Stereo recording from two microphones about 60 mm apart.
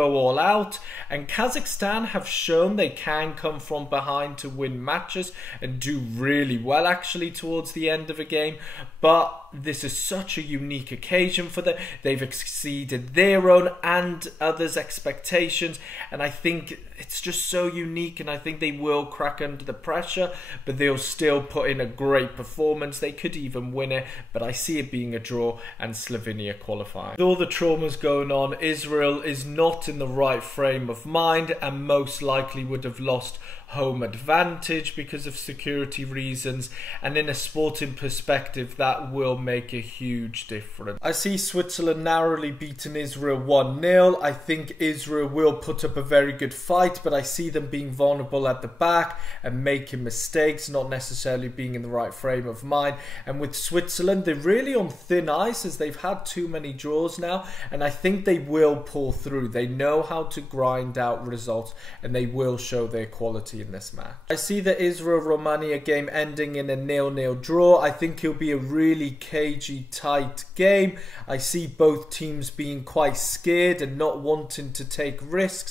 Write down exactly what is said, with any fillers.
go all out, and Kazakhstan have shown they can come from behind to win matches and do really well actually towards the end of a game. But this is such a unique occasion for them. They've exceeded their own and others' expectations, and I think it's just so unique, and I think they will crack under the pressure, but they'll still put in a great performance. They could even win it, but I see it being a draw and Slovenia qualifying. With all the traumas going on, Israel is not in the right frame of mind and most likely would have lost home advantage because of security reasons, and in a sporting perspective that will make a huge difference. I see Switzerland narrowly beating Israel one nil. I think Israel will put up a very good fight, but I see them being vulnerable at the back and making mistakes, not necessarily being in the right frame of mind. And with Switzerland, they're really on thin ice as they've had too many draws now, and I think they will pull through. They know how to grind out results and they will show their quality in this match. I see the Israel-Romania game ending in a nil nil draw. I think it'll be a really cagey, tight game. I see both teams being quite scared and not wanting to take risks.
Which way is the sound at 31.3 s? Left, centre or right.
Centre.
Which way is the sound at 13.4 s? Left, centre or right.
Centre.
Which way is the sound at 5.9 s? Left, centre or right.
Centre.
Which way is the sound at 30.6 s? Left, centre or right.
Centre.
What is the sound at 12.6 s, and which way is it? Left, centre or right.
Speech, right.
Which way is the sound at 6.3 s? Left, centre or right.
Right.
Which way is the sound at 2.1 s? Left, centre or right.
Centre.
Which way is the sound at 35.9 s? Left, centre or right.
Right.